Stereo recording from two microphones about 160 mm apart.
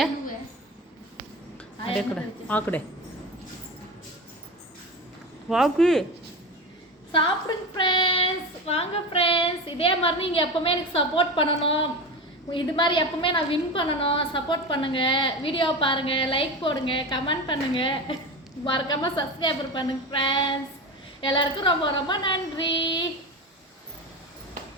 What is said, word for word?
అక్కడే ఆకుడే வாக்கு சாப்பிடுங்க ஃப்ரெண்ட்ஸ், வாங்க ஃப்ரெண்ட்ஸ். இதே மாதிரி நீங்கள் எப்போவுமே எனக்கு சப்போர்ட் பண்ணணும், இது மாதிரி எப்போவுமே நான் வின் பண்ணணும். சப்போர்ட் பண்ணுங்கள், வீடியோவை பாருங்கள், லைக் போடுங்க, கமெண்ட் பண்ணுங்கள், மறக்காமல் சப்ஸ்கிரைபர் பண்ணுங்க ஃப்ரெண்ட்ஸ். எல்லாருக்கும் ரொம்ப ரொம்ப நன்றி.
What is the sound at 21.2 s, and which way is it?
Female singing, 30° left (ahead or behind).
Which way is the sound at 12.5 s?
30° left (ahead or behind).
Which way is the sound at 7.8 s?
30° left (ahead or behind).